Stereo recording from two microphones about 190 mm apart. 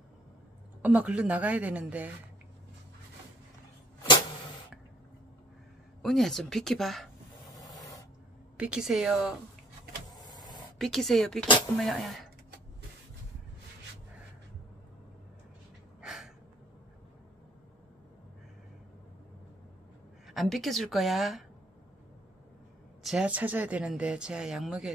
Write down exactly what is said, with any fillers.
엄마 글로 나가야 되는데. 은희야 좀 비키봐. 비키세요. 비키세요. 비키. 엄마야. 야. 안 비켜줄 거야. 재아 찾아야 되는데 재아 약 먹여야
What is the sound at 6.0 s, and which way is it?
A woman's voice, centre (ahead or behind).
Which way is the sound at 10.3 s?
20° left (ahead or behind).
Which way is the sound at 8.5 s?
5° right (ahead or behind).